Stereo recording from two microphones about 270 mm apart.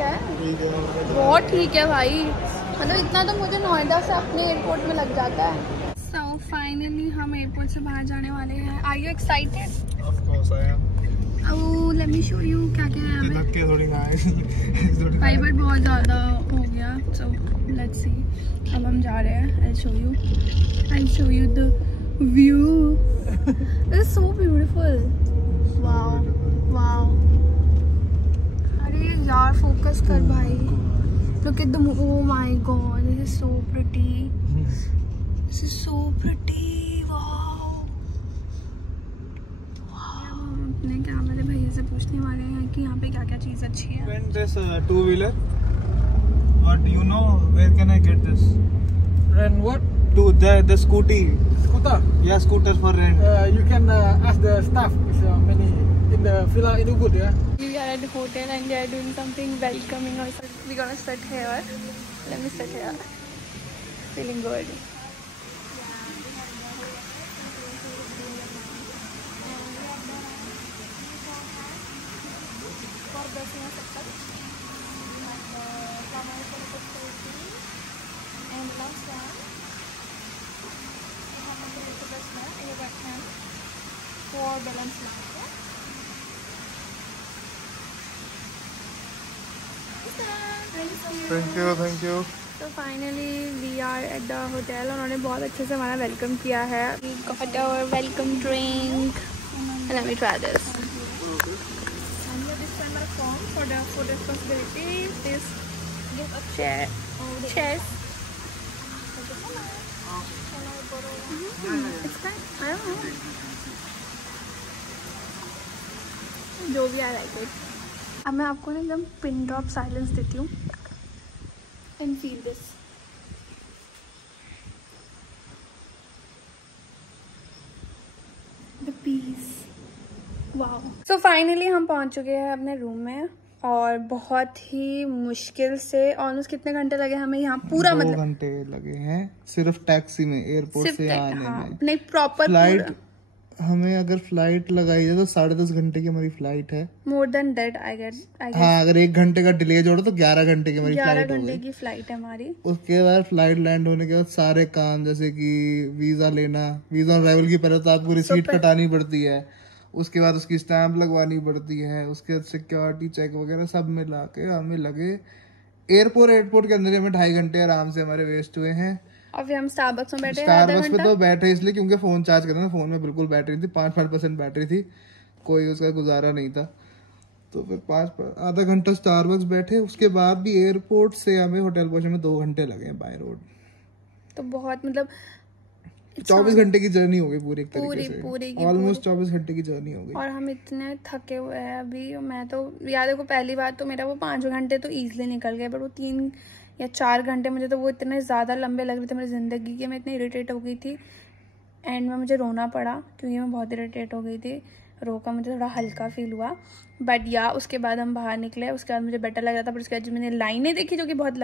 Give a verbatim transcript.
बहुत ठीक है भाई, मतलब इतना तो मुझे नोएडा से अपने एयरपोर्ट में लग जाता है। सो फाइनली हम एयरपोर्ट से बाहर जाने वाले हैं। Are you excited? Of course I am. Oh let me show you क्या क्या है यहाँ पे। थोड़ी भाई बट बहुत ज़्यादा हो गया। सो लेट्स सी, अब हम जा रहे हैं। I show you I show you the view. It is so beautiful. Wow wow. अरे यार फोकस कर भाई। Look at the moon. Oh my god, this is so pretty. This is so pretty. Wow. Wow. हम अपने कैमरे भैया से पूछने वाले हैं कि यहाँ पे क्या क्या चीज़ अच्छी है। Rent this uh, two wheeler. Or do you know where can I get this? Rent what? To the the scooty. Scooter. Yeah, scooter for rent. Uh, you can uh, ask the staff. It's uh, many in the villa in Ubud, yeah. We are at the hotel and they are doing something welcoming us. We're gonna sit here. Let me sit here. Feeling good. For balance life. Thank you, thank you. So finally we are at the hotel. उन्होंने बहुत अच्छे से हमारा welcome किया है. We got our welcome drink. And let me try this. And this kind of form for the food responsibility. This give a chair, chairs. Mm-hmm. It's fine. I don't know. जो भी I like it. अब मैं आपको ना एकदम pin drop silence देती हूँ। And feel this. The piece. Wow. So finally हम पहुँच चुके हैं अपने रूम में और बहुत ही मुश्किल से ऑलमोस्ट कितने घंटे लगे हमें यहाँ पूरा मतलब घंटे लगे हैं सिर्फ टैक्सी में एयरपोर्ट से आने हाँ, में नहीं प्रॉपर फ्लाइट हमें अगर फ्लाइट लगाई जाए तो साढ़े दस घंटे की हमारी फ्लाइट है। More than that I guess. हाँ अगर एक घंटे का डिले जोड़ो तो ग्यारह घंटे की हमारी फ्लाइट ग्यारह घंटे की फ्लाइट है हमारी। उसके बाद फ्लाइट लैंड होने के बाद सारे काम जैसे कि वीजा लेना, वीजा अराइवल की पहले तो आपको रिसीट कटानी पड़ती है, उसके बाद उसकी स्टैंप लगवानी पड़ती है, उसके बाद सिक्योरिटी चेक वगैरह सब मिला के हमें लगे एयरपोर्ट एयरपोर्ट के अंदर हमें ढाई घंटे आराम से हमारे वेस्ट हुए हैं। और फिर हम स्टारबक्स में बैठे स्टारबक्स पे तो बैठे इसलिए क्योंकि फोन चार्ज करना, फोन में बिल्कुल बैटरी थी, पाँच पाँच परसेंट बैटरी थी, कोई उसका गुजारा नहीं था। तो फिर पाँच आधा घंटा स्टारबक्स बैठे, उसके बाद भी एयरपोर्ट से हमें होटल पहुंचने में दो घंटे लगे बाय रोड। तो बहुत मतलब चौबीस घंटे की जर्नी हो गई पूरी एक तरीके से, पूरी ऑलमोस्ट चौबीस घंटे की जर्नी हो गई। और हम इतने थके हुए हैं अभी। मैं तो याद है को पहली बार तो मेरा वो पाँच घंटे तो ईजिली निकल गए, बट वो तीन या चार घंटे मुझे तो वो इतने ज़्यादा लंबे लग रहे थे मेरी ज़िंदगी के। मैं इतनी इरिटेट हो गई थी, एंड में मुझे रोना पड़ा क्योंकि मैं बहुत इरिटेट हो गई थी। रो का मुझे थोड़ा हल्का फील हुआ, बट या उसके बाद हम बाहर निकले, उसके बाद मुझे बेटर लग रहा था। पर उसके बाद मैंने लाइनें देखी जो कि बहुत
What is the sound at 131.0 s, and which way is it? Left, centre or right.
A woman's voice, centre.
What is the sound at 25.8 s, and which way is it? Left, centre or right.
Vehicle, centre.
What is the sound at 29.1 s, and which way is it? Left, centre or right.
Speech, centre.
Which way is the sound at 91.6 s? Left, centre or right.
Centre.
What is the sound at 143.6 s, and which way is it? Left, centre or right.
Speech, right.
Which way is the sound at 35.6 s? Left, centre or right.
Left.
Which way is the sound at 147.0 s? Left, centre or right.
Centre.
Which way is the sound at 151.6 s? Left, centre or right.
Centre.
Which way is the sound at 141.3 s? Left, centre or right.
Centre.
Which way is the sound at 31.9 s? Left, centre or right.
Centre.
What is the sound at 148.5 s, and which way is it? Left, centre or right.
Speech, right.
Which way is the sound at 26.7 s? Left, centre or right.
Centre.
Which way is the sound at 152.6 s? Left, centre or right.
Right.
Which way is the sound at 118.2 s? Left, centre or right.
Centre.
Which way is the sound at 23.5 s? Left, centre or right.
Centre.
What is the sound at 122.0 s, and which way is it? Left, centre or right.
A woman's voice, centre.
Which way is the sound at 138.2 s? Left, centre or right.
Right.